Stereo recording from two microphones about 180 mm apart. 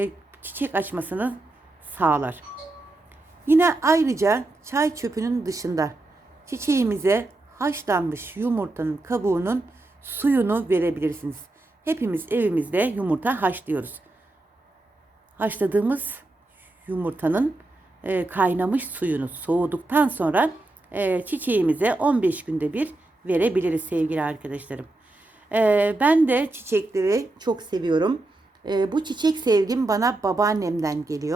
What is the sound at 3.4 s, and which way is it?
A woman's voice, 15° right (ahead or behind).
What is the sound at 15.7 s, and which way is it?
Speech, 10° right (ahead or behind).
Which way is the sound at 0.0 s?
10° right (ahead or behind).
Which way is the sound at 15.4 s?
10° right (ahead or behind).